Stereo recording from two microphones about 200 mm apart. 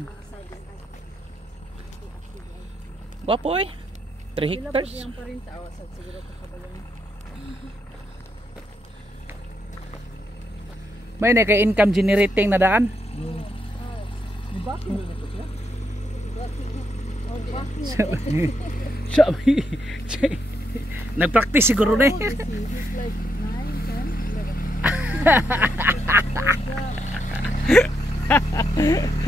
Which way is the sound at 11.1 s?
10° right (ahead or behind).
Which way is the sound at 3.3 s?
25° right (ahead or behind).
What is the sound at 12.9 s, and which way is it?
Vehicle, 30° left (ahead or behind).